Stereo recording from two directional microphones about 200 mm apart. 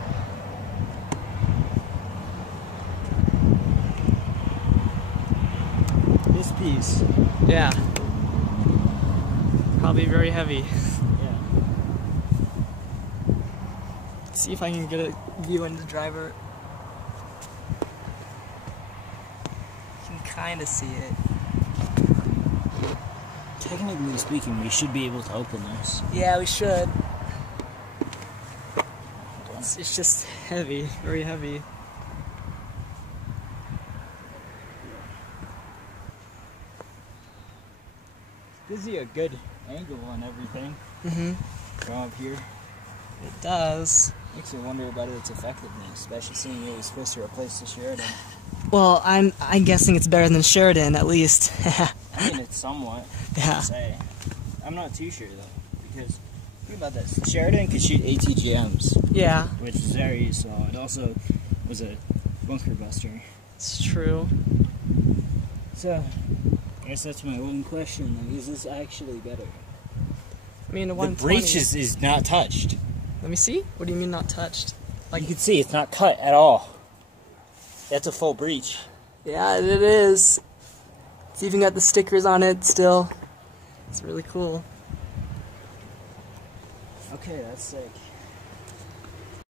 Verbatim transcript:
This piece. Yeah. Probably very heavy. Yeah. Let's see if I can get a view into the driver. You can kind of see it. Technically speaking, we should be able to open this. Yeah, we should. It's, it's just heavy, very heavy. Gives you a good angle on everything. Mm-hmm. From up here. It does. Makes you wonder about its effectiveness, especially seeing it was supposed to replace the Sheridan. Well, I'm I'm guessing it's better than Sheridan, at least. I mean, it's somewhat. Yeah. I'd say. I'm not too sure though, because think about this: the Sheridan could shoot A T G Ms. Yeah. Which is very useful. It also was a bunker buster. It's true. So, I guess that's my one question: then. Is this actually better? I mean, the one breech is, is not touched. Let me see. What do you mean not touched? Like you can see, it's not cut at all. That's a full breech. Yeah, it is. It's even got the stickers on it still. It's really cool. Okay, that's sick.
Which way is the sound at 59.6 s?
45° right (ahead or behind).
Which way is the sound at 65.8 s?
45° right (ahead or behind).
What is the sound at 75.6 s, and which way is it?
Speech, 25° right (ahead or behind).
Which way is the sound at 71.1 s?
50° right (ahead or behind).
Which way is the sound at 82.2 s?
15° right (ahead or behind).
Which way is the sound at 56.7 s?
40° right (ahead or behind).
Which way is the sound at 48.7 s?
40° left (ahead or behind).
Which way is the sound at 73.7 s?
10° left (ahead or behind).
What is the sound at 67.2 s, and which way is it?
Speech, 35° right (ahead or behind).